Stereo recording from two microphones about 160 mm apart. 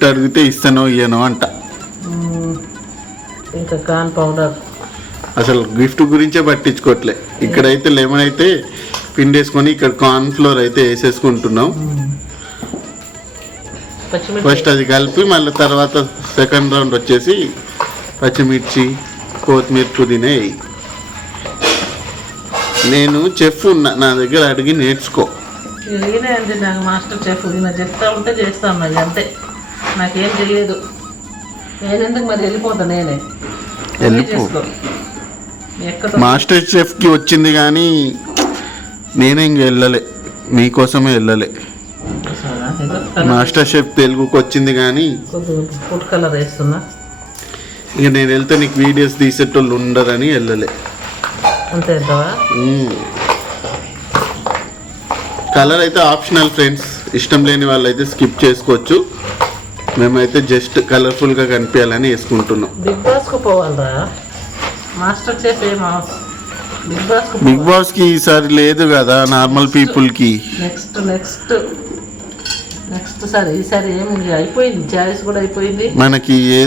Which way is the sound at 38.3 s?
15° left (ahead or behind).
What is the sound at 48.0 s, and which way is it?
A man's voice, centre (ahead or behind).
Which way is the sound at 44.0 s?
5° left (ahead or behind).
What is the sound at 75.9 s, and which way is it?
Speech, 15° left (ahead or behind).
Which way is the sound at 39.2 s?
15° left (ahead or behind).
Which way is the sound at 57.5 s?
Centre (ahead or behind).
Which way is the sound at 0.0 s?
Centre (ahead or behind).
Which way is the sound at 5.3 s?
Centre (ahead or behind).